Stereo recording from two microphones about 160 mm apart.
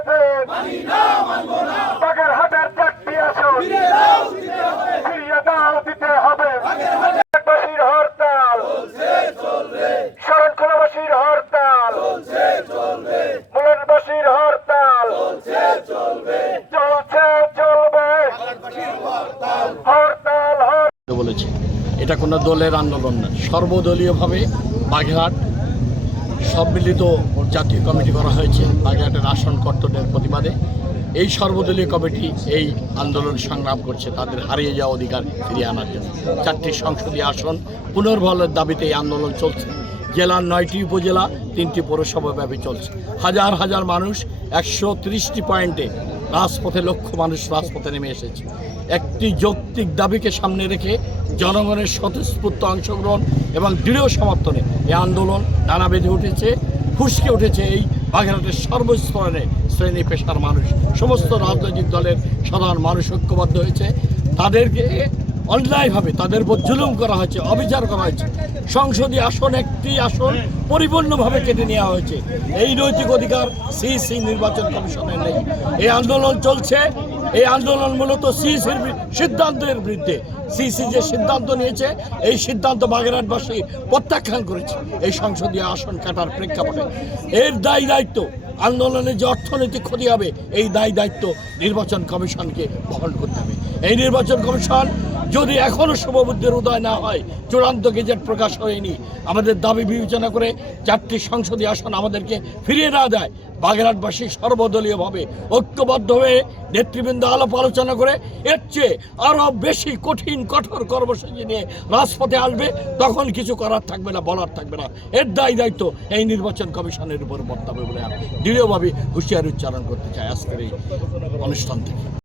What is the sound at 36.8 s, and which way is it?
A man's voice, 5° right (ahead or behind).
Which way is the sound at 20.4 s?
15° left (ahead or behind).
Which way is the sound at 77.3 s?
10° right (ahead or behind).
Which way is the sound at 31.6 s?
Centre (ahead or behind).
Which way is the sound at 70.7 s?
10° right (ahead or behind).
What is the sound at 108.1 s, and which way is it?
A man's voice, 35° right (ahead or behind).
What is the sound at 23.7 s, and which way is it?
A man's voice, centre (ahead or behind).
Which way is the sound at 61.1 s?
5° right (ahead or behind).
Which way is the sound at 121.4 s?
10° right (ahead or behind).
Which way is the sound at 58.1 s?
Centre (ahead or behind).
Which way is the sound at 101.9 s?
5° right (ahead or behind).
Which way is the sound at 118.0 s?
40° right (ahead or behind).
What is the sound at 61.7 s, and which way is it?
Speech, centre (ahead or behind).